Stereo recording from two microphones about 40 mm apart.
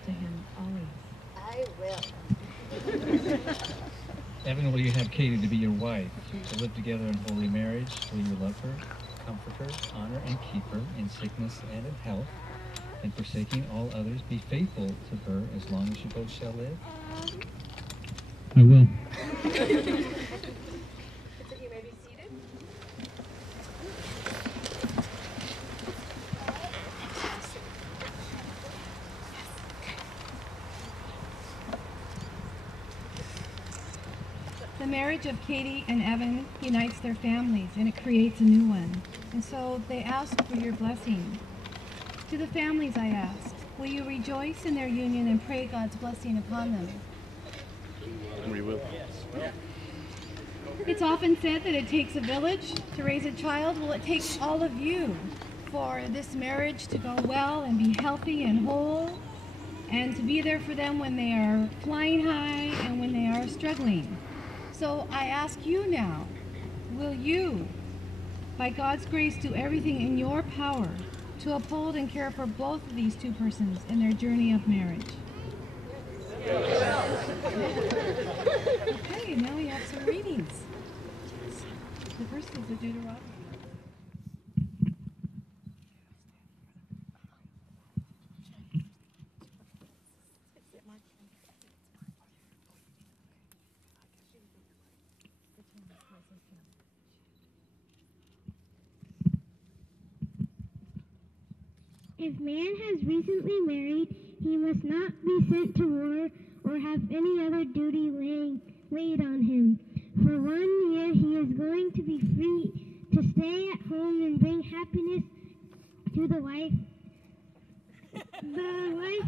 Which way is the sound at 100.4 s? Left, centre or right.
Right.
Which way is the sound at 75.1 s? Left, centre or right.
Centre.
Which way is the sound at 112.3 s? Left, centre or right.
Right.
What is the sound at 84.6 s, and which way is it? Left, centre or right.
Heart sounds, right.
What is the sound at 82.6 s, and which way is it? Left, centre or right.
Speech, centre.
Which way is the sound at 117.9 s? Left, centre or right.
Centre.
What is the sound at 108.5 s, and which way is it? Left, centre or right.
Speech, right.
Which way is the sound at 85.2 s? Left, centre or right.
Right.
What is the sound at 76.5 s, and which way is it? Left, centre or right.
A woman's voice, centre.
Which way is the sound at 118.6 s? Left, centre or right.
Right.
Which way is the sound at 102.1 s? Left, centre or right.
Right.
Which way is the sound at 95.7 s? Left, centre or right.
Centre.